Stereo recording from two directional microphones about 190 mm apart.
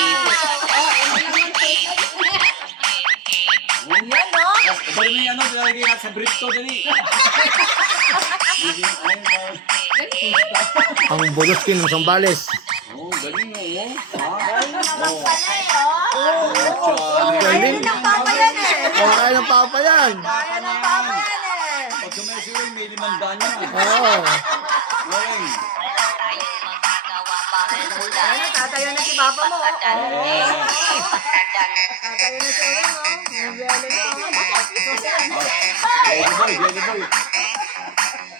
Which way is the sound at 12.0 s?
25° right (ahead or behind).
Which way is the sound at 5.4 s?
45° right (ahead or behind).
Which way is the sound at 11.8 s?
40° right (ahead or behind).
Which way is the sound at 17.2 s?
40° right (ahead or behind).